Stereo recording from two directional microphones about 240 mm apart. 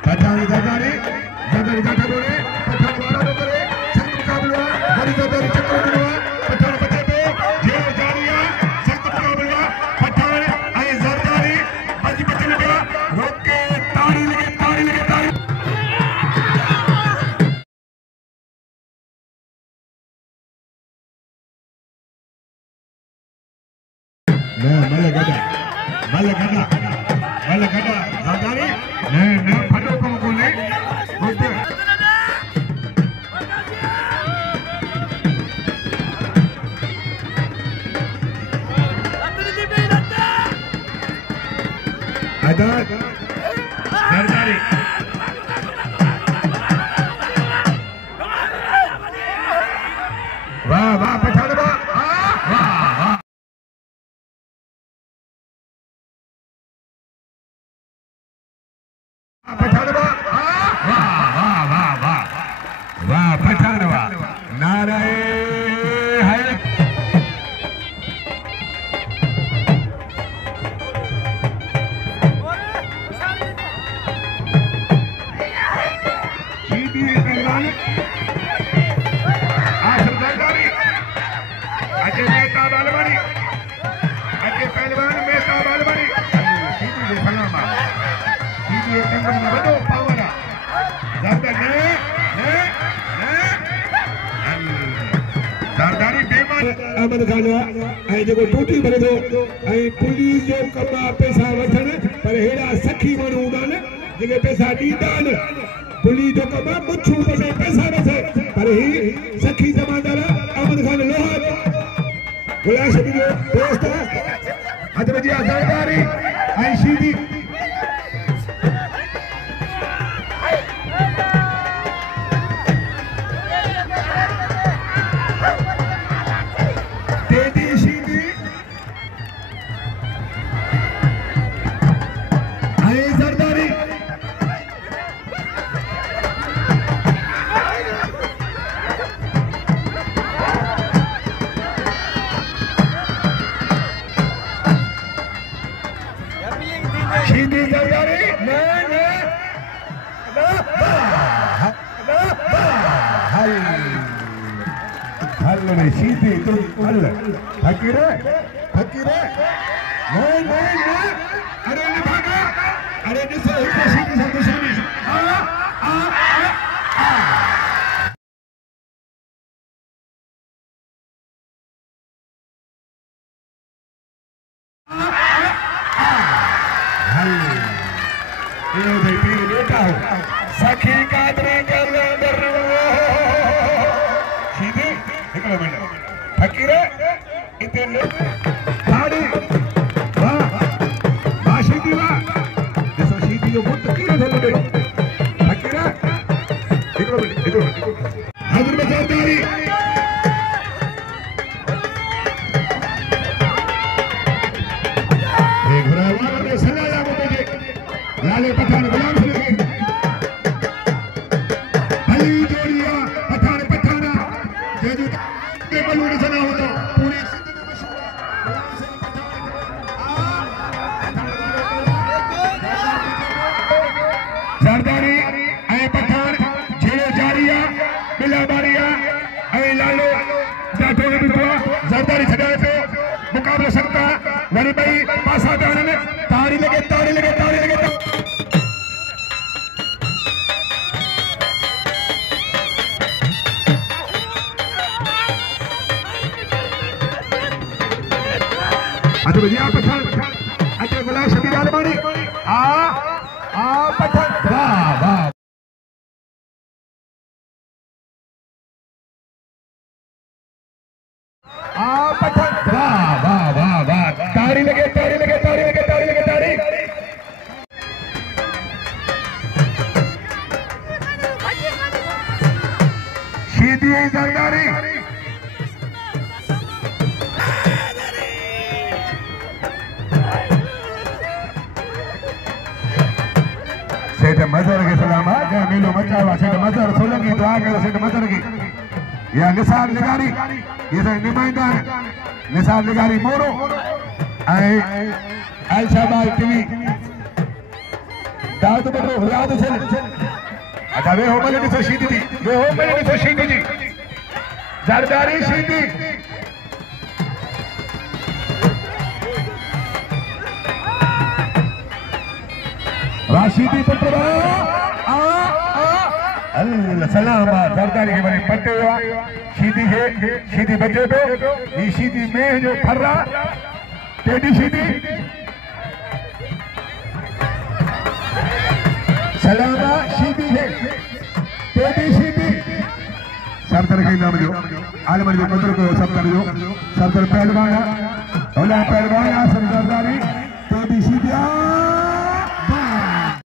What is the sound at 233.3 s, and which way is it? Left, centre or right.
A man's voice, left.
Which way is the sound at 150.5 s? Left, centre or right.
Left.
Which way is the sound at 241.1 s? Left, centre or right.
Centre.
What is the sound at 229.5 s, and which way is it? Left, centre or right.
Speech, left.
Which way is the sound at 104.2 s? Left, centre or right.
Centre.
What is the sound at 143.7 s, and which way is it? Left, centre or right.
Bagpipes, right.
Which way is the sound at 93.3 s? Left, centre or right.
Left.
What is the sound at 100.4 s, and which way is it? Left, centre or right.
Music, centre.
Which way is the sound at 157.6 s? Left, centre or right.
Left.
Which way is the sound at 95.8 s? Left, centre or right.
Left.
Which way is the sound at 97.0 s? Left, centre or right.
Centre.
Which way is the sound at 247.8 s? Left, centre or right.
Centre.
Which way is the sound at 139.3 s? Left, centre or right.
Right.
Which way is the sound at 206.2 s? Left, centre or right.
Left.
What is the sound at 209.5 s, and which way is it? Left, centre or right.
Music, right.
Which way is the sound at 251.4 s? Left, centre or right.
Centre.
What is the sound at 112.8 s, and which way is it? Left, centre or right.
Music, centre.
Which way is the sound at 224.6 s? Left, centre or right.
Left.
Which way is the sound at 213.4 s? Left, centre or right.
Left.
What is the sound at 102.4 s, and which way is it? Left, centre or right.
Speech, centre.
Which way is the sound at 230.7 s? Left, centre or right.
Left.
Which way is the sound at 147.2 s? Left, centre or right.
Left.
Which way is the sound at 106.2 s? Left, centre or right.
Left.